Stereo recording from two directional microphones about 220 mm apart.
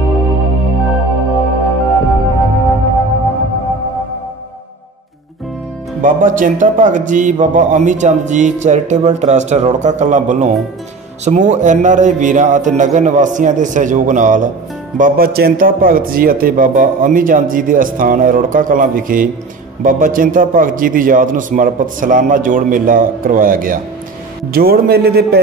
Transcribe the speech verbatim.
बाबा चिंता भगत जी बाबा अमी Chand ji charitable trust Rurka Kalan वल्लों समूह एन आर आई वीरां अते नगर निवासियों के सहयोग नाल बाबा चिंता भगत जी अते बाबा अमी चंद जी के अस्थान रुड़का कलां विखे बाबा चिंता भगत जी की याद नूं समर्पित सालाना जोड़ मेला करवाया गया। जोड़ मेले के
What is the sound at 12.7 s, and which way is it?
A man's voice, 35° right (ahead or behind).